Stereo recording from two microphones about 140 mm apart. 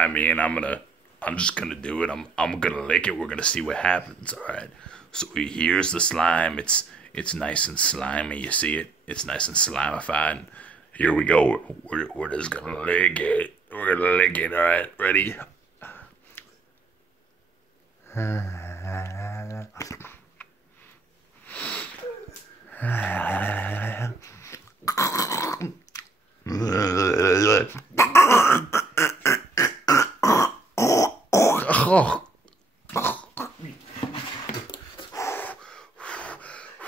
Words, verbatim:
I mean, I'm gonna, I'm just gonna do it. I'm, I'm gonna lick it. We're gonna see what happens. All right. So here's the slime. It's, it's nice and slimy. You see it? It's nice and slimified. Here we go. We're, we're just gonna lick it. We're gonna lick it. All right. Ready?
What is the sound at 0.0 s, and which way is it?
Speech, 10° left (ahead or behind).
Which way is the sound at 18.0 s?
20° left (ahead or behind).